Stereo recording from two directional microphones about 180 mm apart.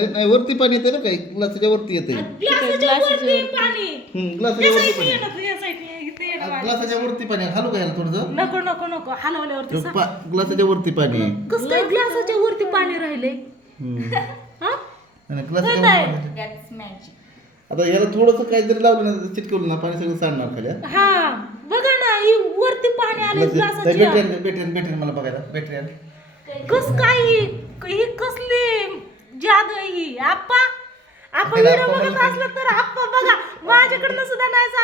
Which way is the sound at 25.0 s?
65° right (ahead or behind).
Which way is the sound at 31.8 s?
10° right (ahead or behind).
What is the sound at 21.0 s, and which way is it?
Speech, 15° right (ahead or behind).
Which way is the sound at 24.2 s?
40° right (ahead or behind).